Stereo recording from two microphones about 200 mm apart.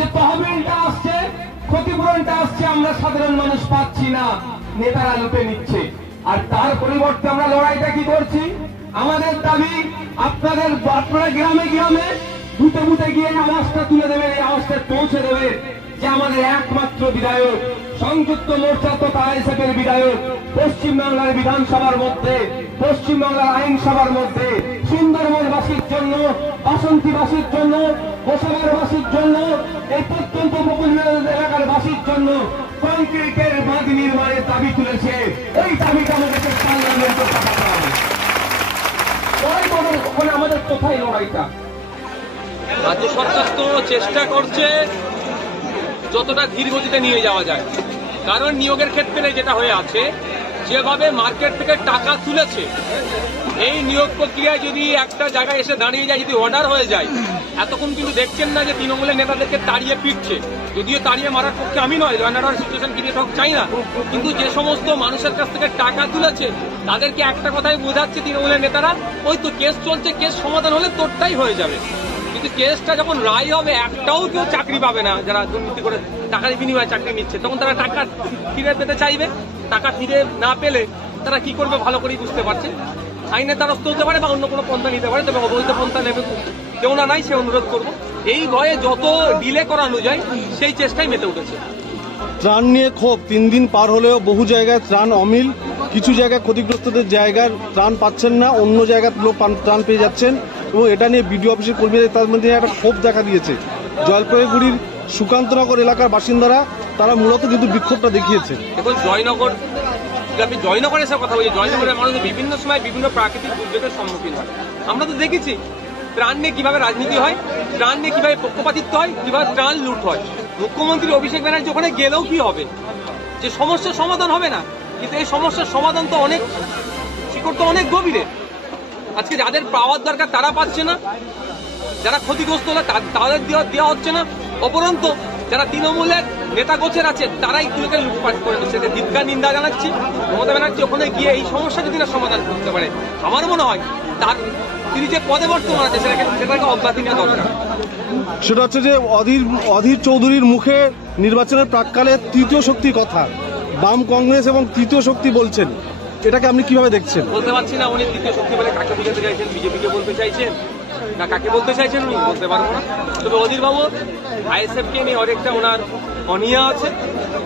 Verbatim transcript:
তহবিলটা আসছে, ক্ষতিপূরণটা আসছে, আমরা সাধারণ মানুষ পাচ্ছি না, নেতারা লুটে নিচ্ছে। আর তার পরিবর্তে আমরা লড়াইটা কি করছি? আমাদের দাবি আপনাদের আপনারা গ্রামে গ্রামে বুথে বুথে গিয়ে আওয়াজটা তুলে দেবেন, এই আওয়াজটা পৌঁছে দেবেন যে আমাদের একমাত্র বিধায়ক, সংযুক্ত মোর্চা তথা আইএসএফের বিধায়ক, পশ্চিমবাংলার বিধানসভার মধ্যে, পশ্চিমবাংলার আইনসভার মধ্যে সুন্দরবনবাসীর জন্য, বাসন্তীবাসীর জন্য, বসবারবাসীর জন্য, এই প্রত্যন্ত উপকূল এলাকার বাসীর জন্য কংক্রিটের বাঁধ নির্মাণের দাবি তুলেছে। ওই দাবিটা আমাদেরকে পার্লামেন্টে পাঠাতে হবে। ওখানে আমাদের কোথায় লড়াইটা? রাজ্য সরকার তো চেষ্টা করছে যতটা ধীর গতিতে নিয়ে যাওয়া যায়, কারণ নিয়োগের ক্ষেত্রে যেটা হয়ে আছে, যেভাবে মার্কেট থেকে টাকা তুলেছে, এই নিয়োগ প্রক্রিয়ায় যদি একটা জায়গায় এসে দাঁড়িয়ে যায়, যদি অর্ডার হয়ে যায়, এতক্ষণ কিন্তু দেখছেন না যে তৃণমূলের নেতাদেরকে তাড়িয়ে পিটছে। যদিও তাড়িয়ে মারার পক্ষে আমি নয়, law and order situation create হোক চাই না, কিন্তু যে সমস্ত মানুষের কাছ থেকে টাকা তুলেছে তাদেরকে একটা কথাই বোঝাচ্ছে তৃণমূলের নেতারা, ওই তো কেস চলছে, কেস সমাধান হলে তোরটাই হয়ে যাবে। কিন্তু কেসটা যখন রায় হবে, একটাও কেউ চাকরি পাবে না যারা দুর্নীতি করে টাকার বিনিময়ে চাকরি নিচ্ছে, তখন তারা টাকা ফিরে পেতে চাইবে। টাকা ফিরে না পেলে তারা কি করবে ভালো করেই বুঝতে পারছে। আইনে দ্বারস্থ হতে পারে বা অন্য কোনো পন্থা নিতে পারে, তবে অবৈধ পন্থা নেবে কেউ না নাই সে অনুরোধ করবো। এই ভয়ে যত ডিলে করানো যায় সেই চেষ্টাই মেতে উঠেছে। ত্রাণ নিয়ে ক্ষোভ, তিন দিন পার হলেও বহু জায়গায় ত্রাণ অমিল, কিছু জায়গায় ক্ষতিগ্রস্তদের জায়গার ত্রাণ পাচ্ছেন না, অন্য জায়গার লোক ত্রাণ পেয়ে যাচ্ছেন, এবং এটা নিয়ে বিডিও অফিসের কর্মীদের তার মধ্যে একটা ক্ষোভ দেখা দিয়েছে। জলপাইগুড়ির সুকান্তনগর এলাকার বাসিন্দারা তারা মূলত কিন্তু বিক্ষোভটা দেখিয়েছে। দেখুন, জয়নগর, আপনি জয়নগরে এসে কথা বলছি, জয়নগরের মানুষ বিভিন্ন সময় বিভিন্ন প্রাকৃতিক দুর্যোগের সম্মুখীন হয়। আমরা তো দেখেছি ত্রাণ নিয়ে কিভাবে রাজনীতি হয়, ত্রাণ নিয়ে কিভাবে পক্ষপাতিত্ব হয়, কিভাবে ত্রাণ লুট হয়। মুখ্যমন্ত্রী অভিষেক ব্যানার্জি ওখানে গেলেও কি হবে, যে সমস্যার সমাধান হবে না, কিন্তু এই সমস্যার সমাধান তো অনেক শিকড় তো অনেক গভীরে। আজকে যাদের পাওয়ার দরকার তারা পাচ্ছে না, যারা ক্ষতিগ্রস্ত হলে তাদের দেওয়া হচ্ছে না, অপরন্ত যারা তৃণমূলের নেতা গোছের আছে তারাই তুলে লুটপাট করে দিচ্ছে। ধিক্কার নিন্দা জানাচ্ছি। মমতা ব্যানার্জি ওখানে গিয়ে এই সমস্যা যদি না সমাধান করতে পারে, আমার মনে হয় তার তিনি যে পদে বর্তমান আছে সেটাকে সেটাকে অব্যাহতি নেওয়া দরকার। সেটা হচ্ছে যে অধীর অধীর চৌধুরীর মুখে নির্বাচনের প্রাককালে তৃতীয় শক্তির কথা, বাম কংগ্রেস এবং তৃতীয় শক্তি বলছেন, এটাকে আপনি কিভাবে দেখছেন? বলতে পারছি না উনি তৃতীয় শক্তি বলে কাকে বোঝাতে চাইছেন, বিজেপিকে বলতে চাইছেন না কাকে বলতে চাইছেন উনি বলতে পারবো না। তবে অধীর বাবু আইএসএফকে নিয়ে অনেকটা ওনার অনীহা আছে।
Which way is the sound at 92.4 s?
45° left (ahead or behind).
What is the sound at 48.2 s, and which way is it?
Speech, 5° right (ahead or behind).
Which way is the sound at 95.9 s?
40° left (ahead or behind).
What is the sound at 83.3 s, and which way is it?
A man's voice, 5° right (ahead or behind).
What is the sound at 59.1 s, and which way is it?
Speech, 5° right (ahead or behind).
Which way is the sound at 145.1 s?
Centre (ahead or behind).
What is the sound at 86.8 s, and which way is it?
A man's voice, 5° right (ahead or behind).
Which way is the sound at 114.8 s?
5° right (ahead or behind).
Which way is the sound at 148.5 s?
45° left (ahead or behind).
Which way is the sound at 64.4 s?
5° right (ahead or behind).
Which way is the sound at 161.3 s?
Centre (ahead or behind).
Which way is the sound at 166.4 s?
10° right (ahead or behind).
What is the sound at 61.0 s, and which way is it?
Speech, 5° right (ahead or behind).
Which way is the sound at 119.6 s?
5° right (ahead or behind).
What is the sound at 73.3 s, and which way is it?
A man's voice, 5° right (ahead or behind).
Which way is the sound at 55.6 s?
5° right (ahead or behind).